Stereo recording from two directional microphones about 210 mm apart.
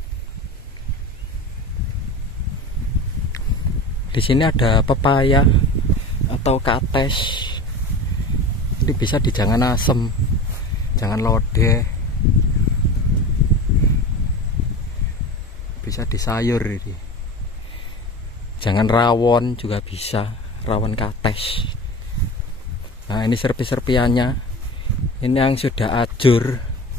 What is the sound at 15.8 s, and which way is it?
Speech, 15° left (ahead or behind).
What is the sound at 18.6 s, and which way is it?
Speech, 20° left (ahead or behind).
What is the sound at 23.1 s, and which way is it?
Speech, 20° left (ahead or behind).